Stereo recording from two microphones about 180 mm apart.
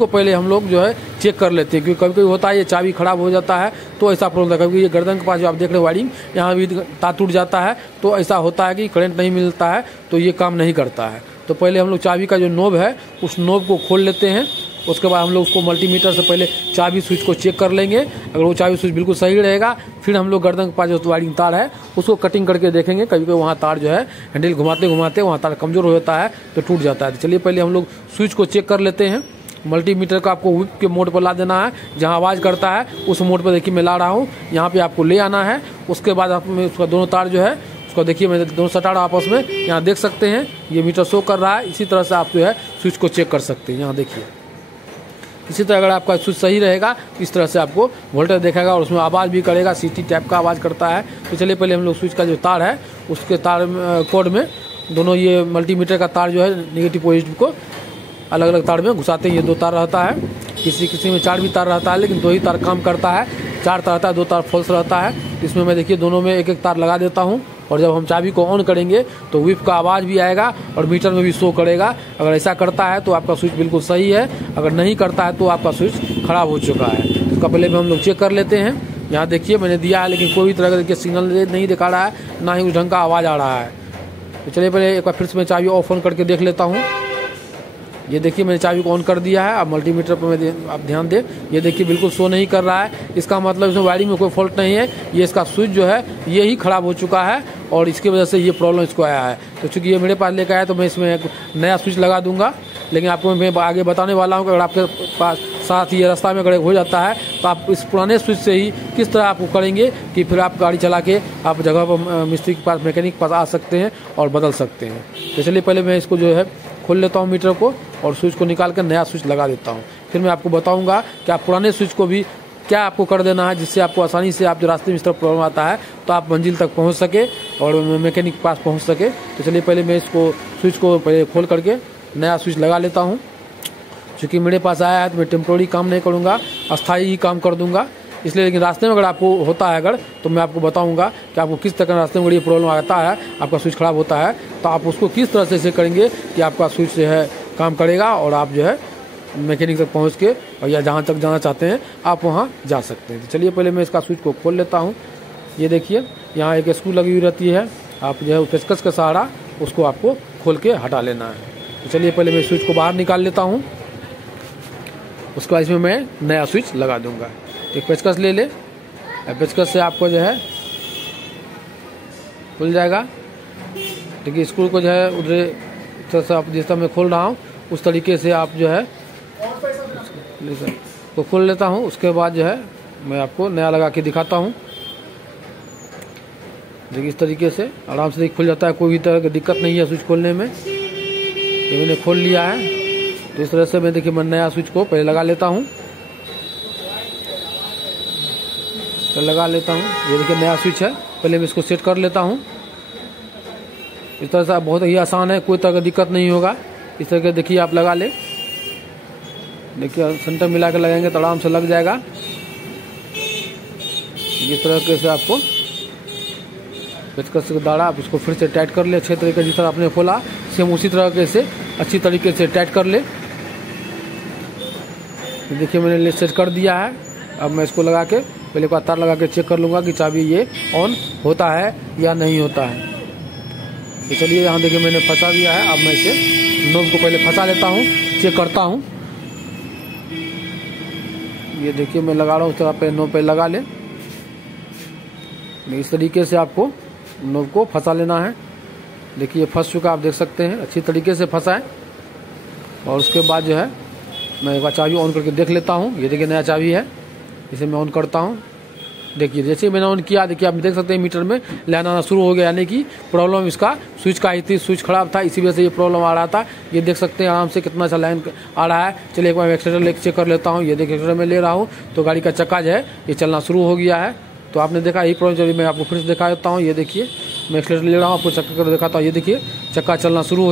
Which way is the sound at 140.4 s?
Centre (ahead or behind).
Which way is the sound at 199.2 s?
15° right (ahead or behind).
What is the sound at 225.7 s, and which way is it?
Speech, 5° right (ahead or behind).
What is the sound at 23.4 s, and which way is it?
Speech, 5° right (ahead or behind).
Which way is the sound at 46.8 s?
Centre (ahead or behind).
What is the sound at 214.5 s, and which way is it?
Speech, 10° right (ahead or behind).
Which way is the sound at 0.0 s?
Centre (ahead or behind).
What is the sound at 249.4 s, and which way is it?
Speech, 10° right (ahead or behind).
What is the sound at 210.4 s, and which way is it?
Speech, 10° right (ahead or behind).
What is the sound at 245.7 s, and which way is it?
Speech, 10° right (ahead or behind).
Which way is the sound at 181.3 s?
Centre (ahead or behind).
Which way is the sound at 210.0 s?
10° right (ahead or behind).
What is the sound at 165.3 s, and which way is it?
Speech, 5° right (ahead or behind).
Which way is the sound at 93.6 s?
Centre (ahead or behind).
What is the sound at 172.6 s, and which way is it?
Speech, 5° right (ahead or behind).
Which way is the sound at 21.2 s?
15° right (ahead or behind).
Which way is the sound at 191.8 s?
10° right (ahead or behind).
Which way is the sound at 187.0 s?
5° right (ahead or behind).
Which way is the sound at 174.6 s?
Centre (ahead or behind).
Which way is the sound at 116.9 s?
5° left (ahead or behind).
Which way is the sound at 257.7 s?
Centre (ahead or behind).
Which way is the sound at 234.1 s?
5° right (ahead or behind).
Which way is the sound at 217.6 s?
5° right (ahead or behind).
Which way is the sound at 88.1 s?
Centre (ahead or behind).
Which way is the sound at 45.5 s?
Centre (ahead or behind).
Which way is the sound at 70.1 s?
5° right (ahead or behind).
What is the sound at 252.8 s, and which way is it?
Speech, centre (ahead or behind).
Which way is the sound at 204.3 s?
10° right (ahead or behind).